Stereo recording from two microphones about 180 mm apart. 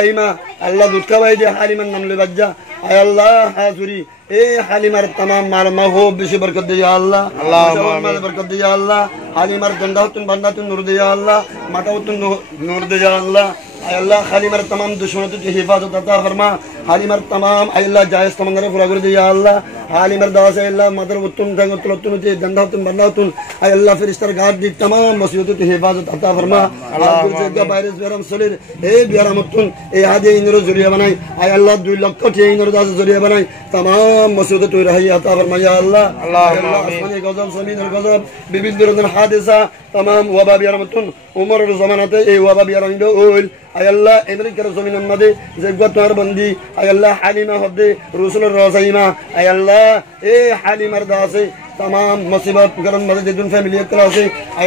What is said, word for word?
আল্লাহ দুধকা ভাই দিয়ে হালিমার নাম লে বাজ্জা আয় আল্লাহ হাজুরি এই হালিমার तमाम মার মাহো বেশি বরকত দে ইয়া আল্লাহ আল্লাহুম্মা বরকত দে ইয়া আল্লাহ হালিমার গন্ডাতুন বান্দাতুন নূর দে ইয়া আল্লাহ মাটাউতুন নূর দে ইয়া আল্লাহ আয় আল্লাহ হালিমার तमाम दुश्मनों से हिफाजत अता फरमा हालिमार तमाम आय अल्लाह जायज तमन्ना पूरा कर दे या अल्लाह हालिमार दवा से अल्लाह मदर वतुन संग तुलतुन से गंधातुन बंदातुन आय अल्लाह फरिश्तर गाद दी तमाम मुसीबतों से हिफाजत अता फरमा अल्लाह से का वायरस बेरम सलिर ए बियारामतुन ए आदि इनरो जरिया बनाई आय अल्लाह दो लाख के इनरो दास जरिया बनाई तमाम मुसीबत तो रही अता फरमा या अल्लाह अल्लाह आसमानी गजब जमीन और गजब विभिन्न दरन हादिसा तमाम वबा बियारामतुन उमर जमानाते ए वबा बियारामिदो ओल आय अल्लाह अमेरिकार जमीन मदे जगतवार बंदी आय अल्लाह हालिमा हदे रसूल रजाइमा आय अल्लाह ए हालिमार दासे तमाम मुसीबत गरम मदे दुन फैमिली क्लासे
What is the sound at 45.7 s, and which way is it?
A man's voice, 45° left (ahead or behind).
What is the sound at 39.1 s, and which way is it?
A man's voice, 45° left (ahead or behind).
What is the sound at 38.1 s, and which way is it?
A man's voice, 60° left (ahead or behind).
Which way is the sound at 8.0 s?
25° left (ahead or behind).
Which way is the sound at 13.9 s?
5° left (ahead or behind).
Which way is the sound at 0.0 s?
40° left (ahead or behind).